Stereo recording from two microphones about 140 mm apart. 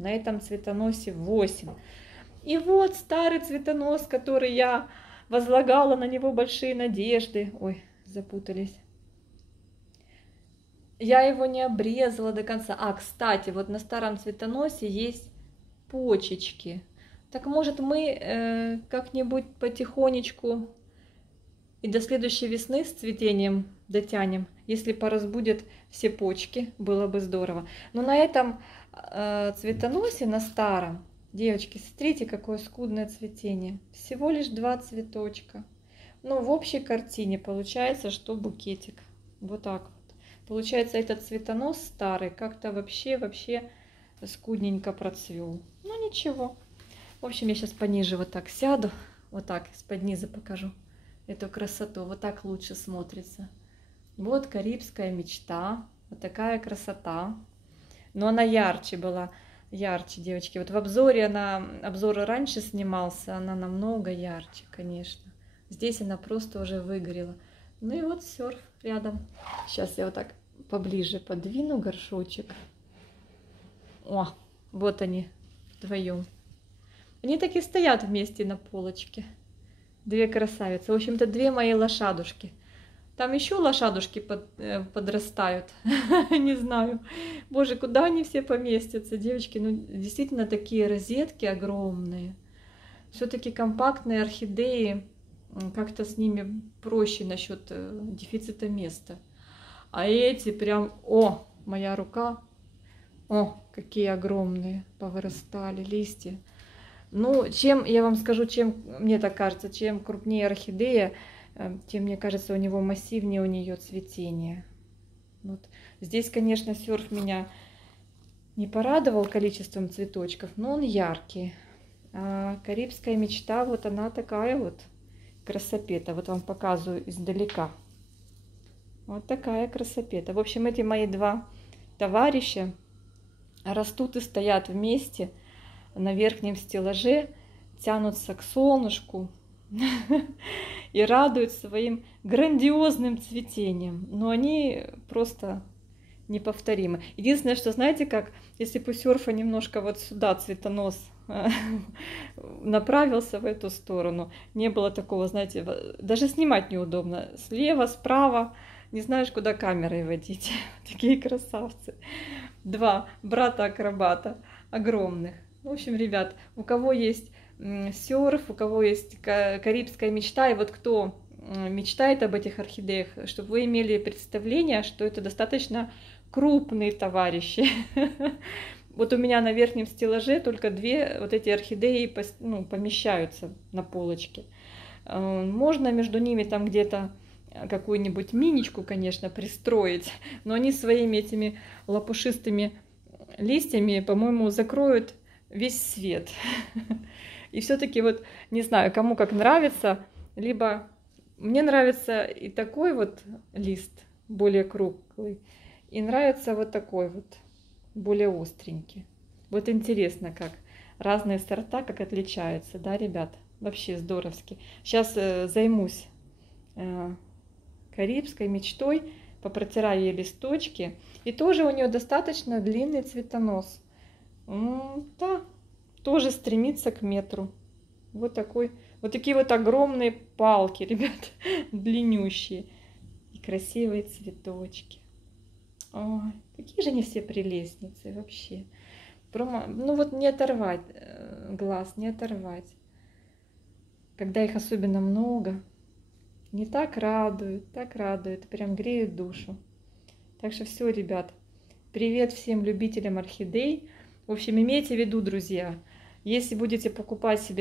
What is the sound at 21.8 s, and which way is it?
A woman's voice, centre (ahead or behind).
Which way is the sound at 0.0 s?
Centre (ahead or behind).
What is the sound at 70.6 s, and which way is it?
Speech, 30° left (ahead or behind).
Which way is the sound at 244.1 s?
5° left (ahead or behind).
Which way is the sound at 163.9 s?
5° right (ahead or behind).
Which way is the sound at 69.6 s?
35° left (ahead or behind).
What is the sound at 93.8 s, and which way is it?
A woman's voice, centre (ahead or behind).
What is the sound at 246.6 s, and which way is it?
A woman's voice, centre (ahead or behind).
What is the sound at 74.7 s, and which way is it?
Speech, 10° left (ahead or behind).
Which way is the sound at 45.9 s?
5° left (ahead or behind).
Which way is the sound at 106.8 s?
5° left (ahead or behind).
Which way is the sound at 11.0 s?
Centre (ahead or behind).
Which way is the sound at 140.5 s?
5° left (ahead or behind).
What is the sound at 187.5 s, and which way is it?
A woman's voice, 5° left (ahead or behind).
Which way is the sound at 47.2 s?
Centre (ahead or behind).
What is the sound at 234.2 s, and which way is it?
Speech, centre (ahead or behind).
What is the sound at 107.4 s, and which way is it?
A woman's voice, 15° left (ahead or behind).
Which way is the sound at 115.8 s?
10° left (ahead or behind).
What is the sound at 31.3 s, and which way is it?
A woman's voice, 10° left (ahead or behind).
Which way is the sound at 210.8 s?
5° left (ahead or behind).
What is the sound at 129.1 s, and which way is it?
A woman's voice, 5° left (ahead or behind).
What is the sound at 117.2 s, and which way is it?
A woman's voice, 5° left (ahead or behind).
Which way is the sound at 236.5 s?
Centre (ahead or behind).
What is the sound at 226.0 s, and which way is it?
Speech, 10° left (ahead or behind).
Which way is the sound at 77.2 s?
5° left (ahead or behind).